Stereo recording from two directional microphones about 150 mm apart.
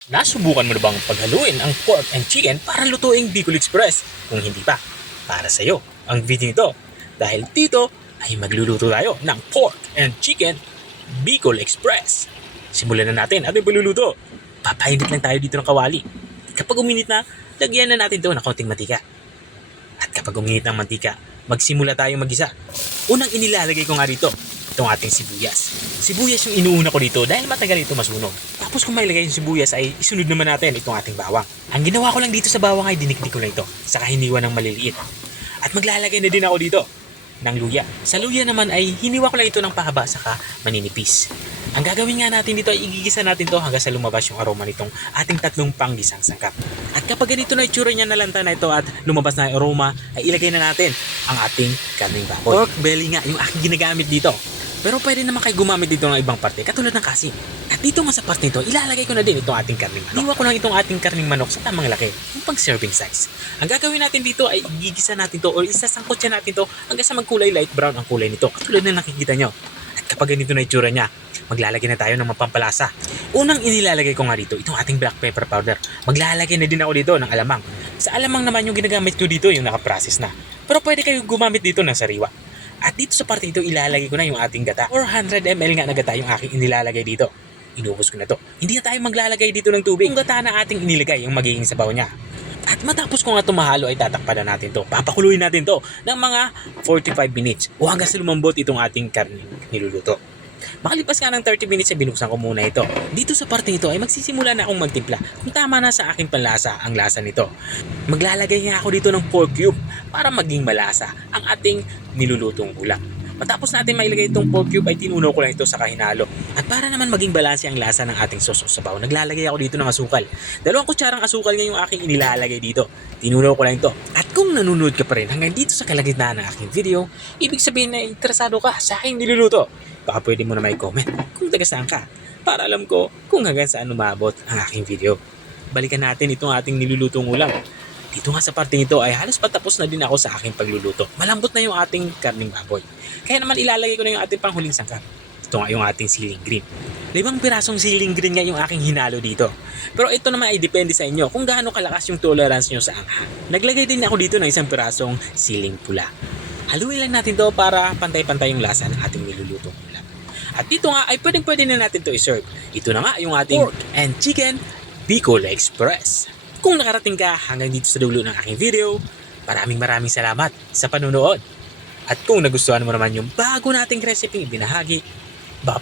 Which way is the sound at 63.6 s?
20° right (ahead or behind).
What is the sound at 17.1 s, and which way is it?
Speech, 20° right (ahead or behind).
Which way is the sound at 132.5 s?
30° right (ahead or behind).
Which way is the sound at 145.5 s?
25° right (ahead or behind).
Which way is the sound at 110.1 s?
20° right (ahead or behind).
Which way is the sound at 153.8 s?
25° right (ahead or behind).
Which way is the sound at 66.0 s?
20° right (ahead or behind).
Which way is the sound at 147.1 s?
30° right (ahead or behind).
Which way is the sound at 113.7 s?
20° right (ahead or behind).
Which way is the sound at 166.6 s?
25° right (ahead or behind).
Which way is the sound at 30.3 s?
30° right (ahead or behind).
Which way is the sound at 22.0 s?
25° right (ahead or behind).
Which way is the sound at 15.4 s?
20° right (ahead or behind).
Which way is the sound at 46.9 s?
30° right (ahead or behind).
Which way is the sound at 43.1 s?
15° right (ahead or behind).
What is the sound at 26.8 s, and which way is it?
A man's voice, 20° right (ahead or behind).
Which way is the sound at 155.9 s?
35° right (ahead or behind).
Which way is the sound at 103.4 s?
30° right (ahead or behind).